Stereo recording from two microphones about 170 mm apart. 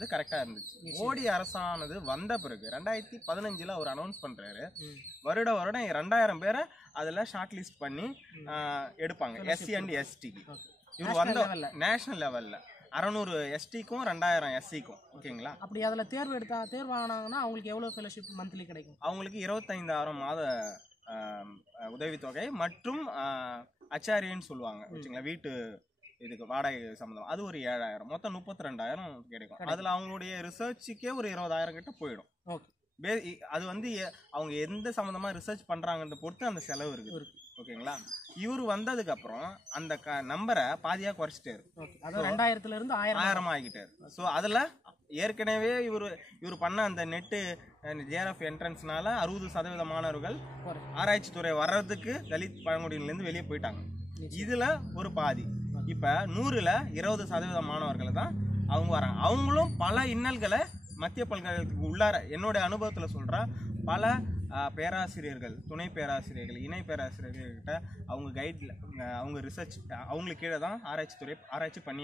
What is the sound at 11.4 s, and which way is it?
Speech, 20° left (ahead or behind).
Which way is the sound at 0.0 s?
Centre (ahead or behind).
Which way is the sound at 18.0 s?
20° left (ahead or behind).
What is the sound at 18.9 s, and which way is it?
A man's voice, centre (ahead or behind).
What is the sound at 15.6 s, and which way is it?
Speech, 20° left (ahead or behind).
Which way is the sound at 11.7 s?
Centre (ahead or behind).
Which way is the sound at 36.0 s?
Centre (ahead or behind).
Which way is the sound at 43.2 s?
5° right (ahead or behind).